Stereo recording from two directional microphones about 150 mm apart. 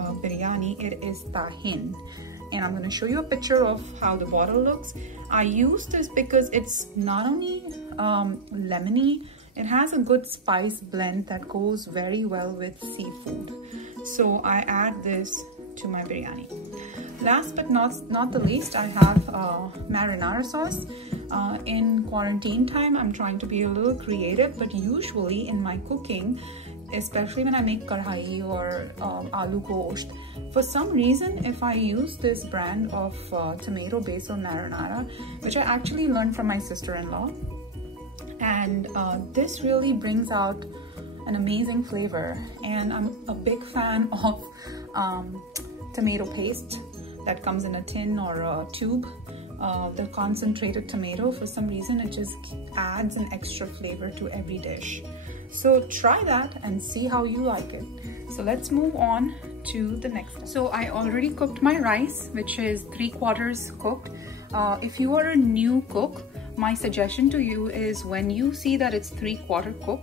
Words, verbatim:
uh, biryani, it is tahin. And I'm going to show you a picture of how the bottle looks. I use this because it's not only um, lemony, it has a good spice blend that goes very well with seafood. So I add this to my biryani. Last but not, not the least, I have uh, marinara sauce. Uh, in quarantine time, I'm trying to be a little creative, but usually in my cooking, especially when I make karhai or um, aloo gosht, for some reason, if I use this brand of uh, tomato basil marinara, which I actually learned from my sister-in-law, and uh, this really brings out an amazing flavor. And I'm a big fan of um, tomato paste that comes in a tin or a tube. Uh, the concentrated tomato, for some reason, it just adds an extra flavor to every dish. So try that and see how you like it. So let's move on to the next step. So I already cooked my rice, which is three quarters cooked. Uh, if you are a new cook, my suggestion to you is when you see that it's three quarter cooked,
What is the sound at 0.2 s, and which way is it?
Speech, 50° right (ahead or behind).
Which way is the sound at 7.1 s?
35° right (ahead or behind).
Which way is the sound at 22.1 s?
30° right (ahead or behind).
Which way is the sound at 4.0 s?
55° right (ahead or behind).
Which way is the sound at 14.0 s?
60° right (ahead or behind).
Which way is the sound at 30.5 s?
45° right (ahead or behind).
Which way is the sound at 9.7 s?
50° right (ahead or behind).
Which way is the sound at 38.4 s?
55° right (ahead or behind).